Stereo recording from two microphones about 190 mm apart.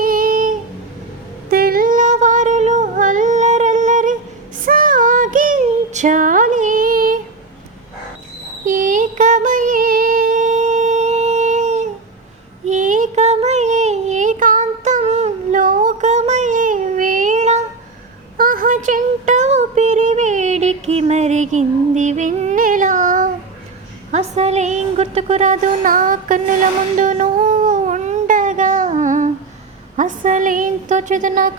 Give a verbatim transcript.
తెల్లవారులు అల్లరల్లరి సాగించాలి ఏకమయే ఏకమయే ఏకాంతం లోకమయే వేళ అహ చెంట ఊపిరి వేడికి మరిగింది వెన్నెలా అసలేం గుర్తుకు రాదు నా కన్నుల ముందు నువ్వు ఉండగా అసలేం తోచదు నాకు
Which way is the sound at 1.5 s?
50° right (ahead or behind).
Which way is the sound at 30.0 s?
40° right (ahead or behind).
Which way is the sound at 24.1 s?
35° right (ahead or behind).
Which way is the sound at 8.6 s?
45° right (ahead or behind).